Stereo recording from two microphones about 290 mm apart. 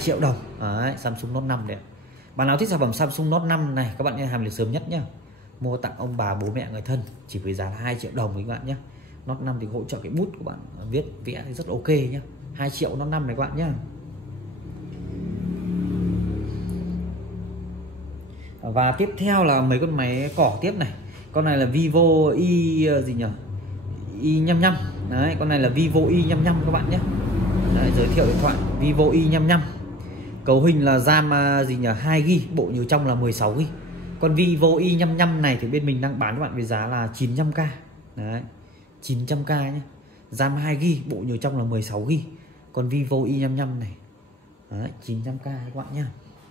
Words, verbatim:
triệu đồng. Đấy, Samsung Note năm đẹp. Bạn nào thích sản phẩm Samsung Note năm này các bạn nhé, hàng lịch sớm nhất nhá. Mua tặng ông bà bố mẹ người thân chỉ với giá là hai triệu đồng các bạn nhé. Note năm thì hỗ trợ cái bút của bạn viết vẽ thì rất ok nhá. hai triệu Note năm này các bạn nhá. Và tiếp theo là mấy con máy cỏ tiếp này. Con này là Vivo Y gì nhỉ? Y năm năm. Đấy, con này là Vivo Y năm năm các bạn nhé. Đấy, giới thiệu điện thoại Vivo Y năm năm. Cấu hình là RAM gì nhỉ? hai gi ga bai, bộ nhớ trong là mười sáu gi ga bai. Con Vivo Y năm năm này thì bên mình đang bán các bạn với giá là chín trăm k. Đấy, chín trăm k nhé. RAM hai gi ga bai, bộ nhớ trong là mười sáu gi ga bai. Con Vivo Y năm năm này. Đấy, chín trăm k các bạn nhé.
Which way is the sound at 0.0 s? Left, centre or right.
Right.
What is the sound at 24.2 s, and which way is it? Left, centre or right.
A man's voice, right.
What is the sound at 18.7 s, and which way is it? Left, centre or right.
Speech, right.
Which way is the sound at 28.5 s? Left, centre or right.
Right.